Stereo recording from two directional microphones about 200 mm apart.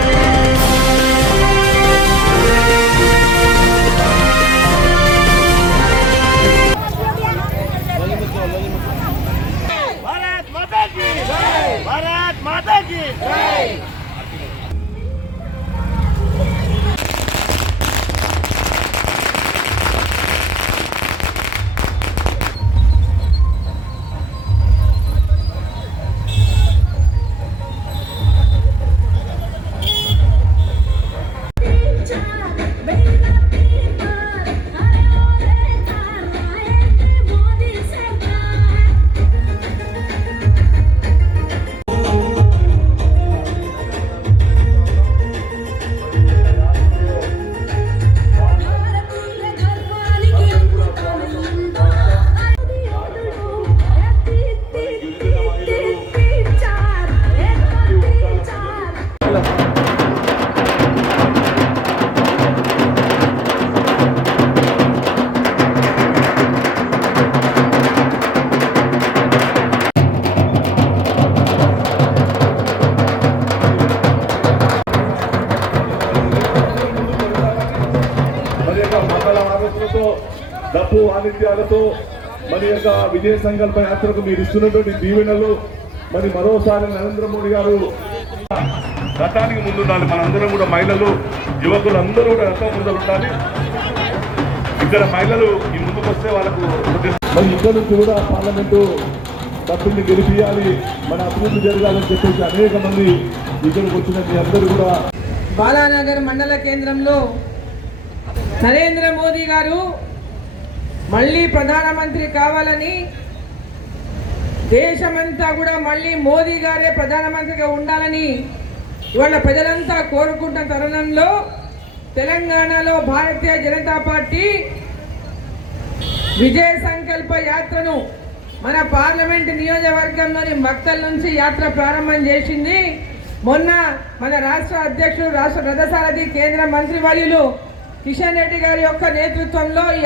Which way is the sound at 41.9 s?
35° right (ahead or behind).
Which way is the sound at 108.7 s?
25° left (ahead or behind).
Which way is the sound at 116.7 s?
25° left (ahead or behind).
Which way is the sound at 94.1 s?
Centre (ahead or behind).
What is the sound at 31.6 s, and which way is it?
Music, 60° right (ahead or behind).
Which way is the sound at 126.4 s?
25° left (ahead or behind).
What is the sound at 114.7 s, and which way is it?
A woman's voice, 25° left (ahead or behind).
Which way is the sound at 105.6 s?
20° left (ahead or behind).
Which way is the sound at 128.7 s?
25° left (ahead or behind).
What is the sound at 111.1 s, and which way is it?
A woman's voice, 20° left (ahead or behind).